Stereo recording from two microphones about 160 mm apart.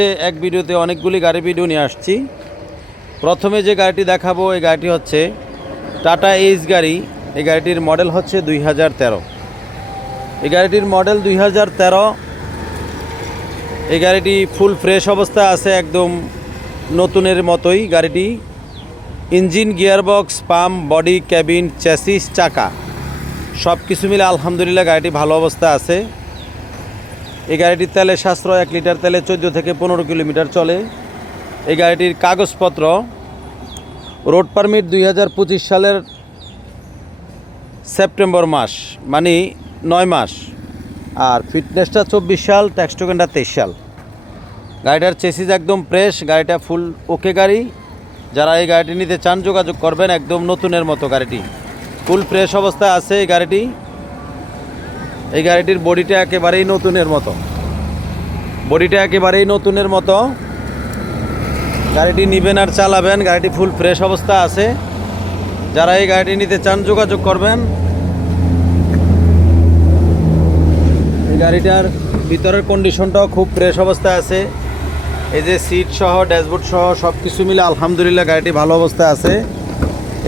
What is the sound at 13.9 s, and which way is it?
Speech, 5° right (ahead or behind).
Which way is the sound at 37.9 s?
10° right (ahead or behind).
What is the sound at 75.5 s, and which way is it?
Speech, centre (ahead or behind).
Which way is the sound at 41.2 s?
20° right (ahead or behind).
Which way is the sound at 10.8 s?
20° right (ahead or behind).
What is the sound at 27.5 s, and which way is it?
Speech, 10° right (ahead or behind).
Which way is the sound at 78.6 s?
20° right (ahead or behind).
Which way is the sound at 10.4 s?
10° right (ahead or behind).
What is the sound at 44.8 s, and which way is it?
Speech, 10° right (ahead or behind).